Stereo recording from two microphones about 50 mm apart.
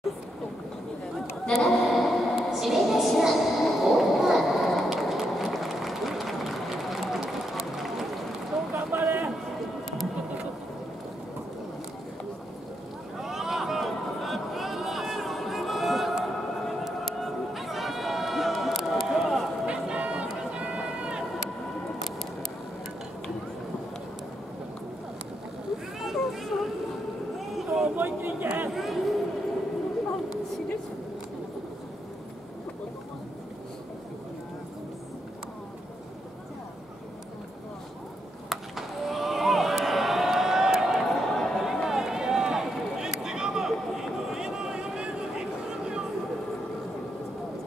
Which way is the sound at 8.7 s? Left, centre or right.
Right.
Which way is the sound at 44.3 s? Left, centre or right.
Centre.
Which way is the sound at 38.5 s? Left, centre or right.
Centre.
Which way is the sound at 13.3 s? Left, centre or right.
Centre.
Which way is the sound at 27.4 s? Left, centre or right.
Centre.